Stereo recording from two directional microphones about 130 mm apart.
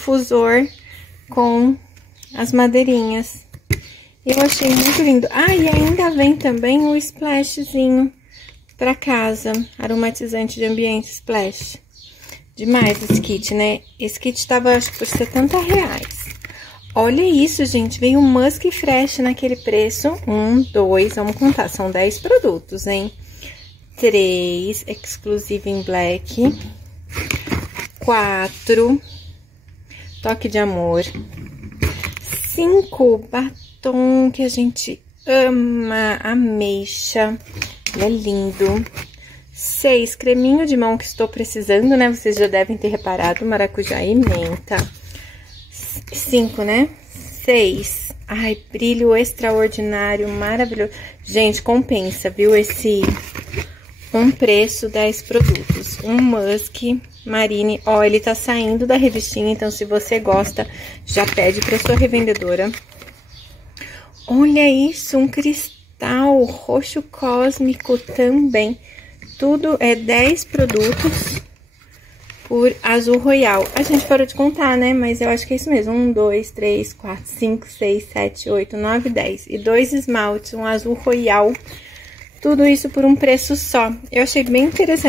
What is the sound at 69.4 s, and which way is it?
A woman's voice, 20° right (ahead or behind).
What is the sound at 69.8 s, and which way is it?
Speech, centre (ahead or behind).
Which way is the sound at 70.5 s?
25° left (ahead or behind).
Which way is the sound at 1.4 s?
25° left (ahead or behind).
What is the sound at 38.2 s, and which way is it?
A child's voice, 25° left (ahead or behind).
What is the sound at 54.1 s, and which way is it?
A woman's voice, 5° left (ahead or behind).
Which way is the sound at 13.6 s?
30° left (ahead or behind).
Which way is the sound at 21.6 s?
25° left (ahead or behind).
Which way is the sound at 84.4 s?
20° left (ahead or behind).